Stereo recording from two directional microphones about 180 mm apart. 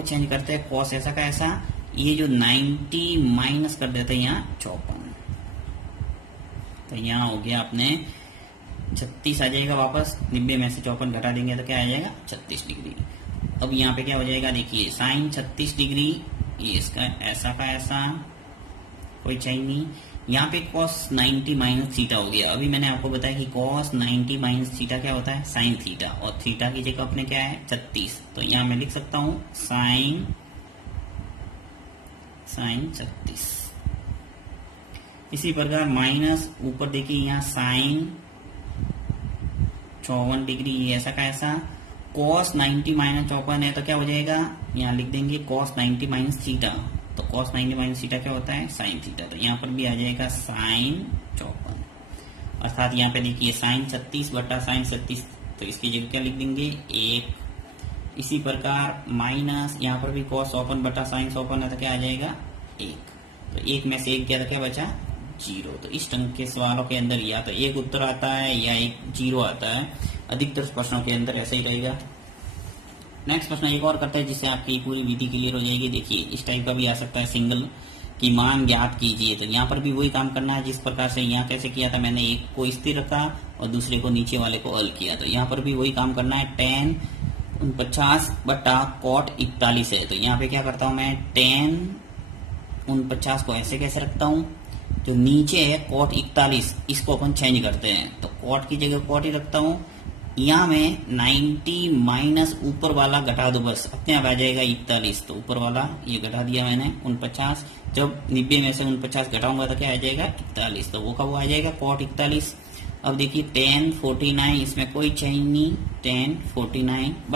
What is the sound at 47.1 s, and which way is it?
Speech, 50° right (ahead or behind).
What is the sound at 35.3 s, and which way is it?
A man's voice, 50° right (ahead or behind).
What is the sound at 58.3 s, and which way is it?
A man's voice, 35° right (ahead or behind).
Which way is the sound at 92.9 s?
40° right (ahead or behind).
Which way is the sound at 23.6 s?
50° right (ahead or behind).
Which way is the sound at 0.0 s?
50° right (ahead or behind).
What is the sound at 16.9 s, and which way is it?
Speech, 50° right (ahead or behind).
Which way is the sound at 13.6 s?
45° right (ahead or behind).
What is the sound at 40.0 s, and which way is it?
A man's voice, 50° right (ahead or behind).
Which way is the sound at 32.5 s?
50° right (ahead or behind).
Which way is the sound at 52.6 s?
45° right (ahead or behind).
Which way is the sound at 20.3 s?
50° right (ahead or behind).